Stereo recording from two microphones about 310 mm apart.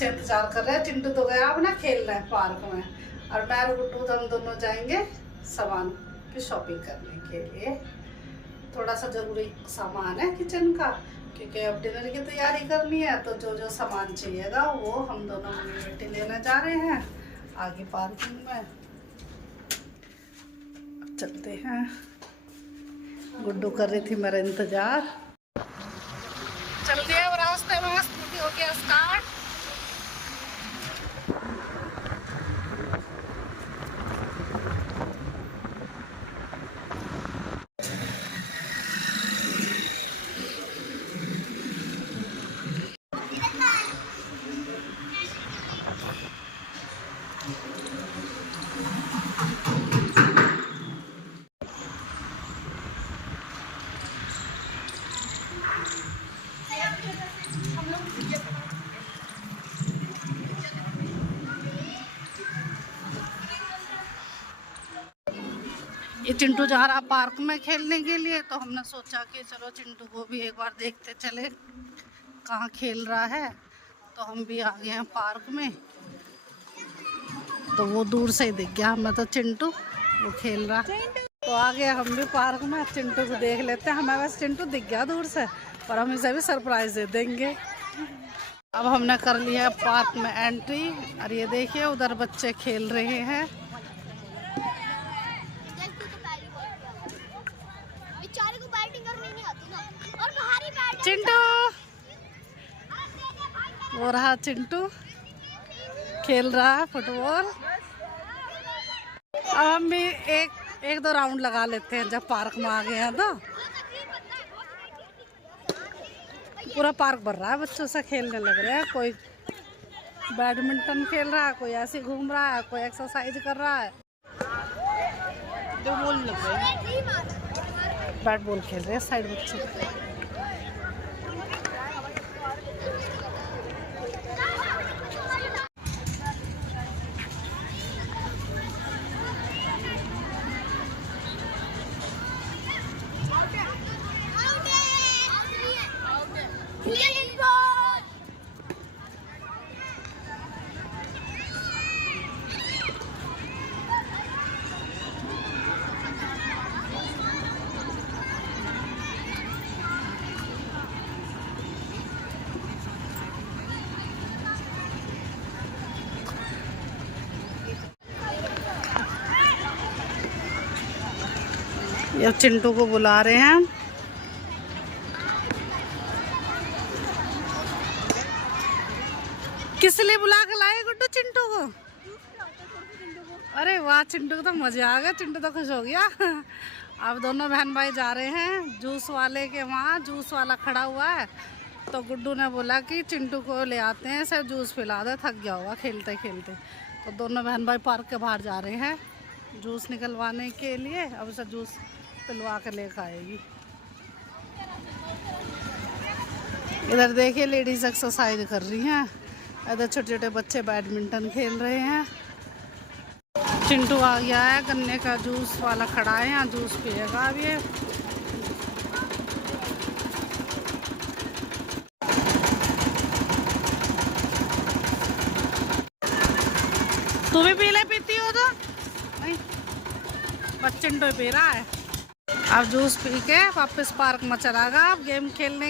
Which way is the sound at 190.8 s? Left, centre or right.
Centre.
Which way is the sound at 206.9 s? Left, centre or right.
Left.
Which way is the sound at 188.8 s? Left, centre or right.
Centre.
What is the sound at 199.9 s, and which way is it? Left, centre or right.
Speech, centre.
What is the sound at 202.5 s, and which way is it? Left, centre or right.
Speech, centre.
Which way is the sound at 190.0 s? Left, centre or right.
Centre.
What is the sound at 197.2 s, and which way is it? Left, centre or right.
Speech, centre.